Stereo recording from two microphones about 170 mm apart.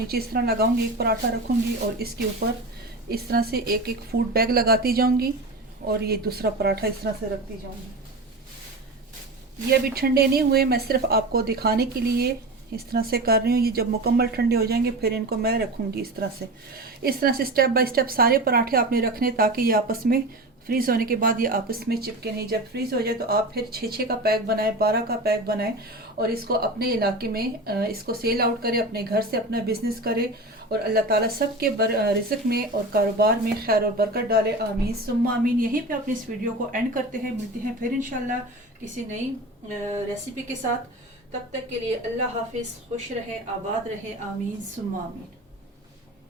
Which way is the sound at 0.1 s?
65° right (ahead or behind).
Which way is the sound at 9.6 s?
65° right (ahead or behind).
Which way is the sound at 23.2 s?
65° right (ahead or behind).